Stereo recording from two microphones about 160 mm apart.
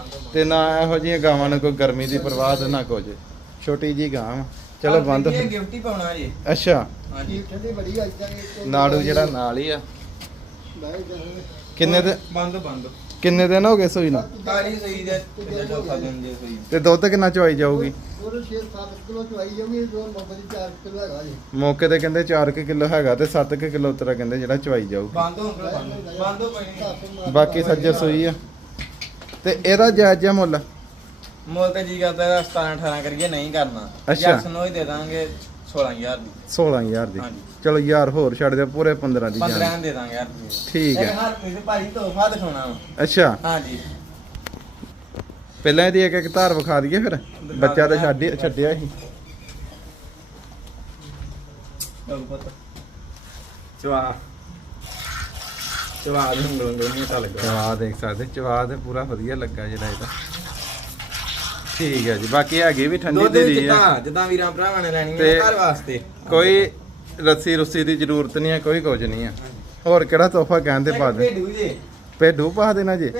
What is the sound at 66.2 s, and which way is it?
Speech, 15° right (ahead or behind).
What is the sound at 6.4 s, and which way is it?
A man's voice, 10° right (ahead or behind).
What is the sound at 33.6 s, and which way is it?
Speech, 5° right (ahead or behind).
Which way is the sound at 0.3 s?
10° right (ahead or behind).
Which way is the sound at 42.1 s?
25° right (ahead or behind).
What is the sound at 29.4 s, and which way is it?
Speech, 20° right (ahead or behind).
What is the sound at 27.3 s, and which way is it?
Speech, 15° right (ahead or behind).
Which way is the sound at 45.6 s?
5° right (ahead or behind).